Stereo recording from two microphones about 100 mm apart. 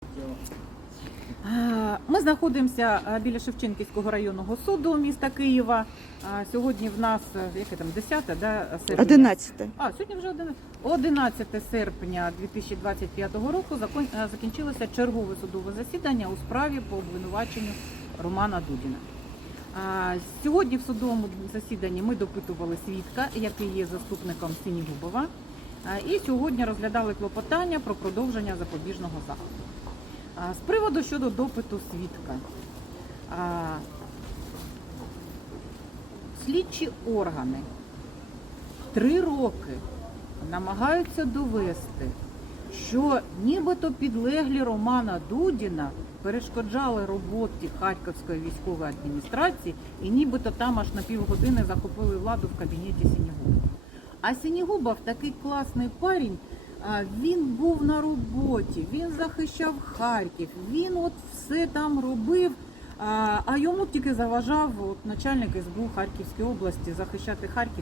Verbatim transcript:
Ми знаходимося біля Шевченківського районного суду міста Києва. Сьогодні в нас, яке там, десяте, да, серпня? одинадцяте. А, сьогодні вже одинадцяте серпня дві тисячі двадцять п'ятого року закінчилося чергове судове засідання у справі по обвинуваченню Романа Дудіна. Сьогодні в судовому засіданні ми допитували свідка, який є заступником Синігубова, і сьогодні розглядали клопотання про продовження запобіжного заходу. З приводу щодо допиту свідка. Слідчі органи три роки намагаються довести, що нібито підлеглі Романа Дудіна перешкоджали роботі Харківської військової адміністрації і нібито там аж на півгодини захопили владу в кабінеті Синігубова. А Синігубов, такий класний парень, він був на роботі, він захищав Харків, він от все там робив, а йому тільки заважав от начальник ес бе у Харківській області захищати Харків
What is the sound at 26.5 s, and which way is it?
Speech, 15° left (ahead or behind).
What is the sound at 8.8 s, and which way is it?
Speech, 15° right (ahead or behind).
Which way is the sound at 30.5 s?
15° left (ahead or behind).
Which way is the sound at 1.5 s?
10° left (ahead or behind).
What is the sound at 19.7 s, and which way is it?
Speech, 20° left (ahead or behind).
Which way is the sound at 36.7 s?
15° left (ahead or behind).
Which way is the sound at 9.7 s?
15° left (ahead or behind).